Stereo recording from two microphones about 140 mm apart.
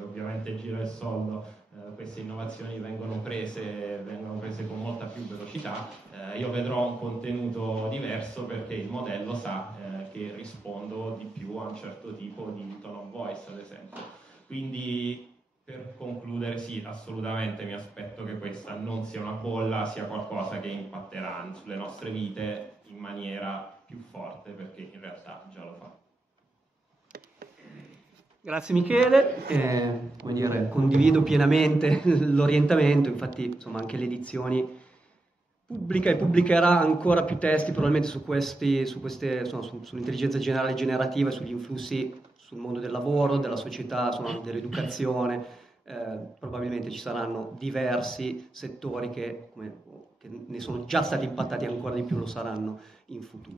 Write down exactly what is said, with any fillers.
Ovviamente gira il soldo, eh, queste innovazioni vengono prese, vengono prese con molta più velocità. Eh, io vedrò un contenuto diverso perché il modello sa eh, che rispondo di più a un certo tipo di tone of voice, ad esempio. Quindi, per concludere, sì, assolutamente mi aspetto che questa non sia una bolla, sia qualcosa che impatterà sulle nostre vite in maniera più forte, perché in realtà già lo fa. Grazie Michele, eh, come dire, condivido pienamente l'orientamento, infatti insomma anche le edizioni pubblica e pubblicherà ancora più testi probabilmente su questi, su queste, insomma, su, sull'intelligenza generale generativa e sugli influssi sul mondo del lavoro, della società, insomma, dell'educazione. Eh, probabilmente ci saranno diversi settori che, come, che ne sono già stati impattati, ancora di più lo saranno in futuro.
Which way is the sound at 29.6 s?
25° right (ahead or behind).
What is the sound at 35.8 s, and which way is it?
A man's voice, 10° left (ahead or behind).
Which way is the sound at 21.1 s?
5° left (ahead or behind).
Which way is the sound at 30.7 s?
5° right (ahead or behind).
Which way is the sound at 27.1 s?
5° right (ahead or behind).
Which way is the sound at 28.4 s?
5° right (ahead or behind).